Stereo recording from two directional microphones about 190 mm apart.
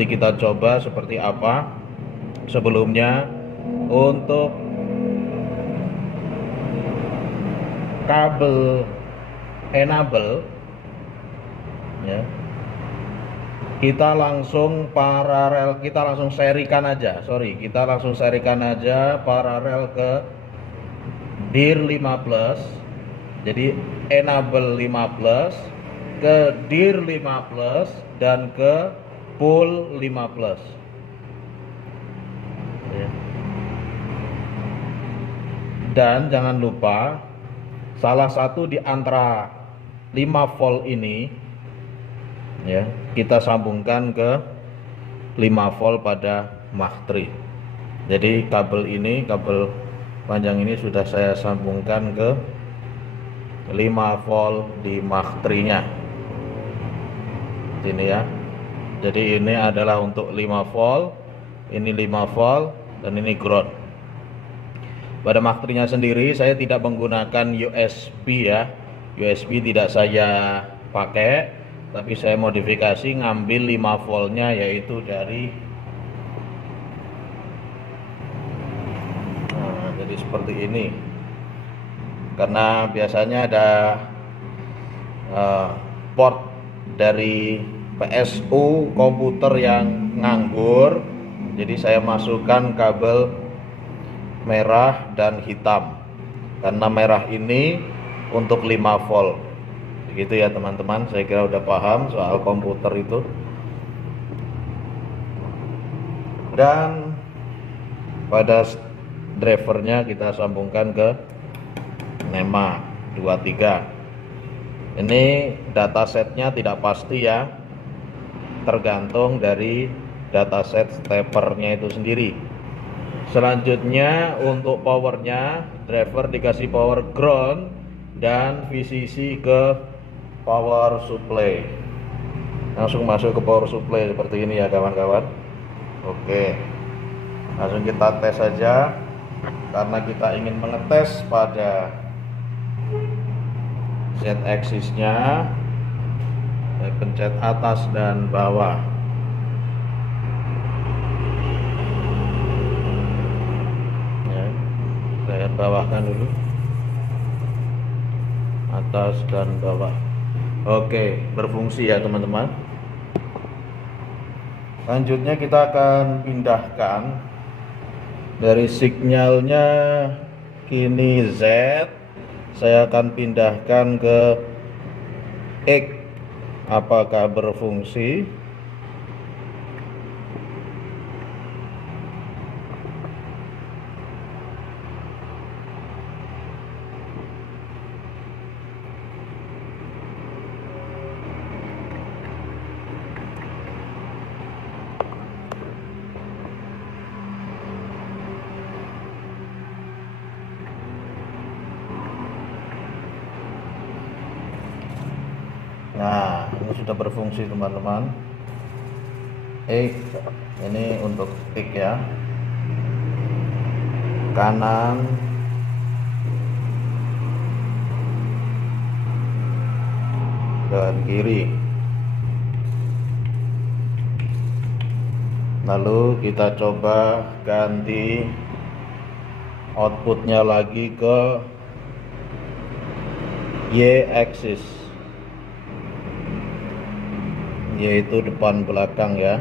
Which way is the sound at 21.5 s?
50° left (ahead or behind).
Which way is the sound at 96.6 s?
Centre (ahead or behind).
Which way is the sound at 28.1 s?
50° left (ahead or behind).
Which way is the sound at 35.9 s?
50° left (ahead or behind).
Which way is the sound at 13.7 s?
50° left (ahead or behind).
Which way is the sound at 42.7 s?
45° left (ahead or behind).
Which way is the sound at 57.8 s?
20° left (ahead or behind).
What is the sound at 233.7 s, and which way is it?
A man's voice, 25° left (ahead or behind).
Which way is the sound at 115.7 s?
25° left (ahead or behind).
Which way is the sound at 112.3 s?
30° left (ahead or behind).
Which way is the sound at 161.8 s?
15° left (ahead or behind).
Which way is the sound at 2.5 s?
35° left (ahead or behind).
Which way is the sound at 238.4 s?
30° left (ahead or behind).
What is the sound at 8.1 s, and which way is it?
A man's voice, 50° left (ahead or behind).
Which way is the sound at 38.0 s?
50° left (ahead or behind).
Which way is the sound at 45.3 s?
45° left (ahead or behind).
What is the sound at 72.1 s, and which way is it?
A man's voice, 35° left (ahead or behind).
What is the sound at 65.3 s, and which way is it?
A man's voice, 35° left (ahead or behind).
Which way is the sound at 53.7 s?
25° left (ahead or behind).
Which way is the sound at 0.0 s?
35° left (ahead or behind).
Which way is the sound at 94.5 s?
Centre (ahead or behind).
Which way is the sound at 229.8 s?
20° left (ahead or behind).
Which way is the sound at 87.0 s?
Centre (ahead or behind).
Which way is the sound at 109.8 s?
30° left (ahead or behind).